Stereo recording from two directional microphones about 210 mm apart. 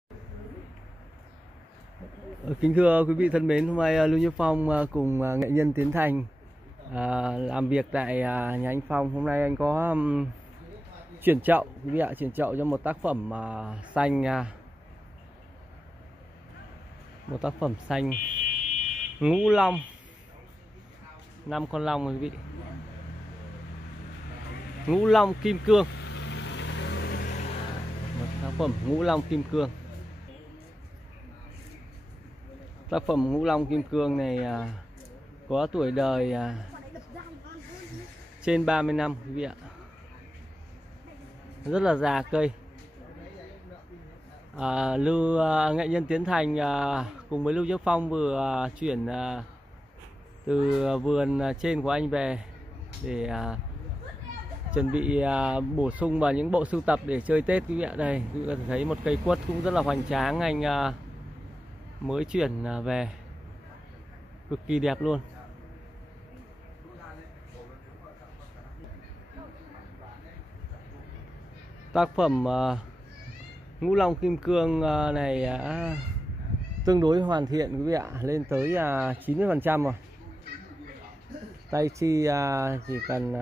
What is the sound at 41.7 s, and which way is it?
Speech, 5° right (ahead or behind).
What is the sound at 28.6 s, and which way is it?
Speech, centre (ahead or behind).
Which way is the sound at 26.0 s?
55° left (ahead or behind).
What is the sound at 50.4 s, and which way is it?
Speech, 5° right (ahead or behind).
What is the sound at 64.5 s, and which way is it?
Speech, 5° right (ahead or behind).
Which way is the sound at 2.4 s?
5° right (ahead or behind).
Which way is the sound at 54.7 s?
5° right (ahead or behind).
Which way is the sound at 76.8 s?
20° right (ahead or behind).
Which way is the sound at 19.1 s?
Centre (ahead or behind).